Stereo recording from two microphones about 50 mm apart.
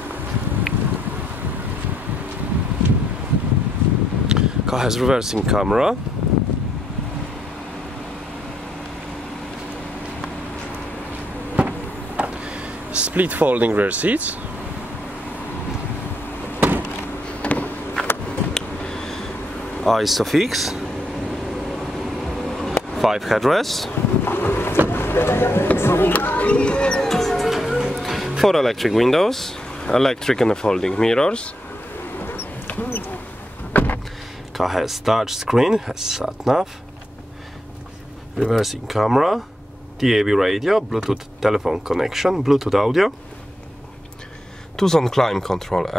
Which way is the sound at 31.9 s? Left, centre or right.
Left.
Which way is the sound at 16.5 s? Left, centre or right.
Right.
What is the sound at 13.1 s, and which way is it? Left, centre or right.
Speech, right.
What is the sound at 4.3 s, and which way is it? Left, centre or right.
Speech, centre.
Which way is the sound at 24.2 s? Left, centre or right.
Left.